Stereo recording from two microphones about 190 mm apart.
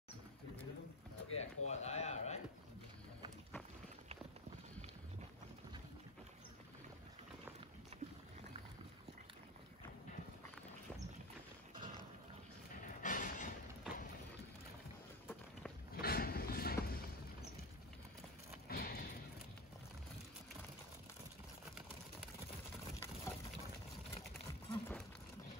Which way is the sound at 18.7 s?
50° left (ahead or behind).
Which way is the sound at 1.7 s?
35° left (ahead or behind).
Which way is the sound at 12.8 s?
45° left (ahead or behind).